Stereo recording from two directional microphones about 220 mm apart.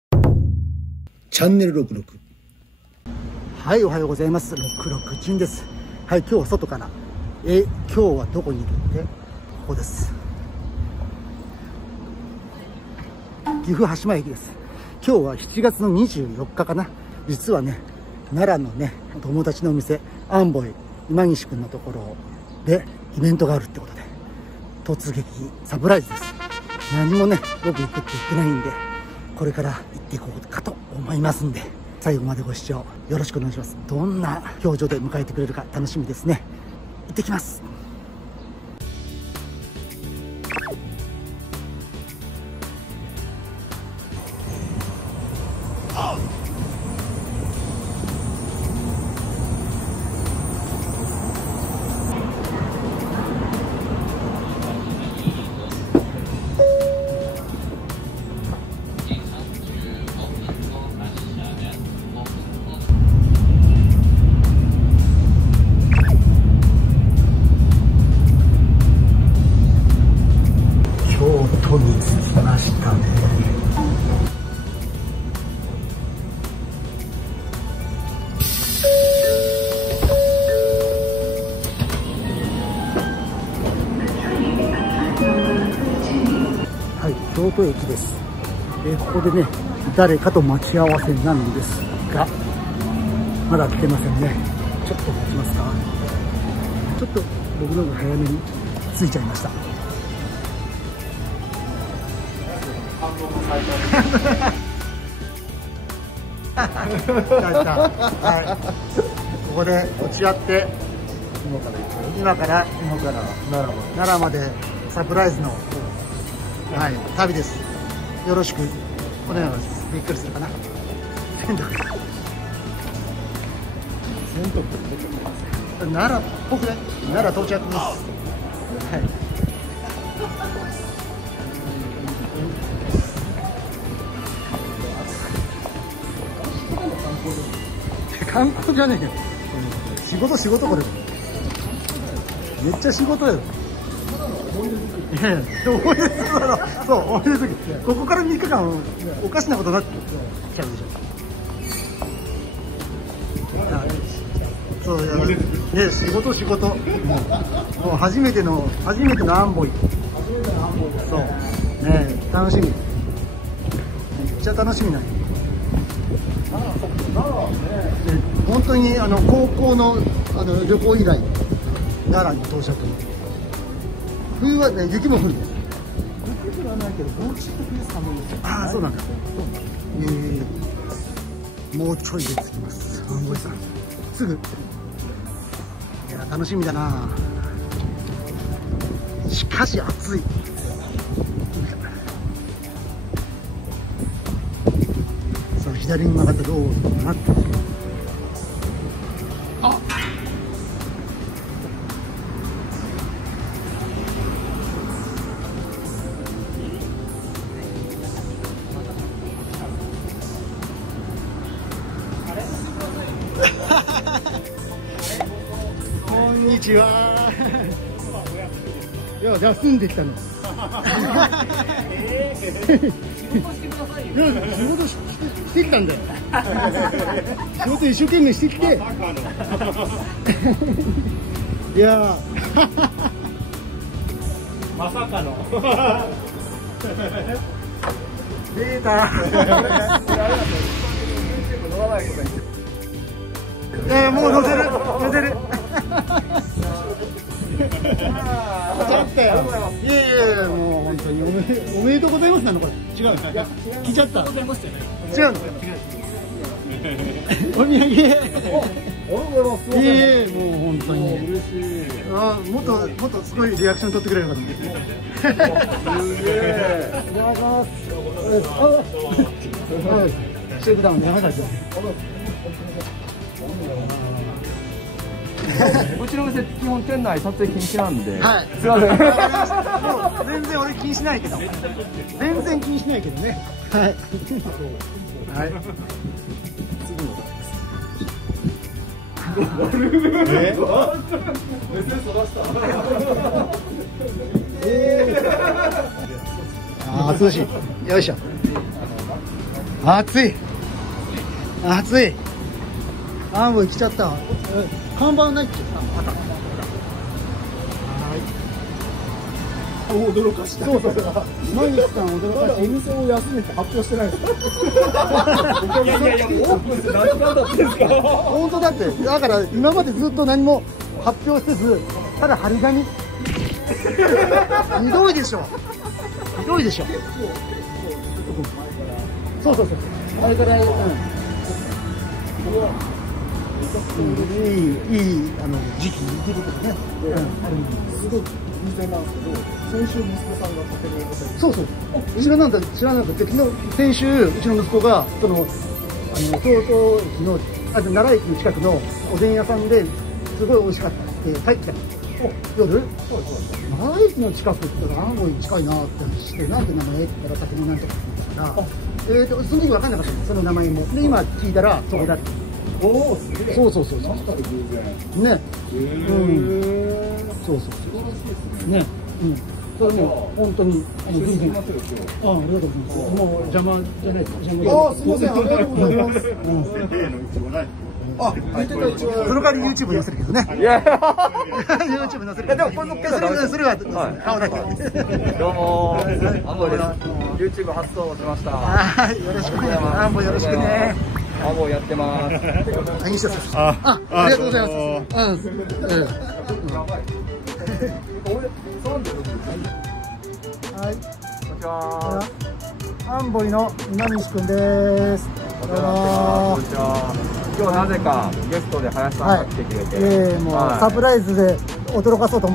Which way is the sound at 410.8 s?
15° left (ahead or behind).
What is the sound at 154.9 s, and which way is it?
Speech, 10° right (ahead or behind).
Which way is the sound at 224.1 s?
40° right (ahead or behind).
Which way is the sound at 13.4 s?
Centre (ahead or behind).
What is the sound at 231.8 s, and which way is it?
Speech, 35° right (ahead or behind).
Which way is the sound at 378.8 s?
5° right (ahead or behind).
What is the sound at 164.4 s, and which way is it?
Speech, 15° right (ahead or behind).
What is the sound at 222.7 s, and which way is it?
Speech, 45° right (ahead or behind).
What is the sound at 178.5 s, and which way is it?
Speech, 10° right (ahead or behind).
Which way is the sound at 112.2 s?
10° right (ahead or behind).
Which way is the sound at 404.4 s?
15° left (ahead or behind).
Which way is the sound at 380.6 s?
Centre (ahead or behind).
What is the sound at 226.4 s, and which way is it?
Speech, 15° right (ahead or behind).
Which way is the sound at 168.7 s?
15° right (ahead or behind).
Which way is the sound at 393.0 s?
15° right (ahead or behind).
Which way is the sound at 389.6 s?
5° right (ahead or behind).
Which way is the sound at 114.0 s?
10° right (ahead or behind).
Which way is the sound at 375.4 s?
35° left (ahead or behind).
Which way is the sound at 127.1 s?
Centre (ahead or behind).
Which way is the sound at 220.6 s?
20° right (ahead or behind).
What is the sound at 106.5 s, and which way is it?
Speech, 5° right (ahead or behind).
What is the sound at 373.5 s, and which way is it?
Speech, 25° left (ahead or behind).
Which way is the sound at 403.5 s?
15° left (ahead or behind).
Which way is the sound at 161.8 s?
10° right (ahead or behind).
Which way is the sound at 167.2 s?
20° left (ahead or behind).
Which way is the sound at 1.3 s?
40° right (ahead or behind).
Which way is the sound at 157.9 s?
15° right (ahead or behind).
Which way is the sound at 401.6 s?
Centre (ahead or behind).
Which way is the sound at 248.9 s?
30° right (ahead or behind).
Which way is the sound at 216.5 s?
40° right (ahead or behind).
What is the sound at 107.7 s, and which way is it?
Speech, 15° left (ahead or behind).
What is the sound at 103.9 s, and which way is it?
Speech, 5° right (ahead or behind).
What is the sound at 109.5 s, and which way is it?
Speech, 10° right (ahead or behind).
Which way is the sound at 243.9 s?
15° right (ahead or behind).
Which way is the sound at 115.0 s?
10° right (ahead or behind).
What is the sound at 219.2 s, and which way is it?
Speech, 40° right (ahead or behind).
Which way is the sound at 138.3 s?
10° left (ahead or behind).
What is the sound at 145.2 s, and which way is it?
Speech, 5° right (ahead or behind).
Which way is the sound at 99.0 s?
10° left (ahead or behind).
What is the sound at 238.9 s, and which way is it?
Speech, 10° right (ahead or behind).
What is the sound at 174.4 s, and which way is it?
Speech, 20° right (ahead or behind).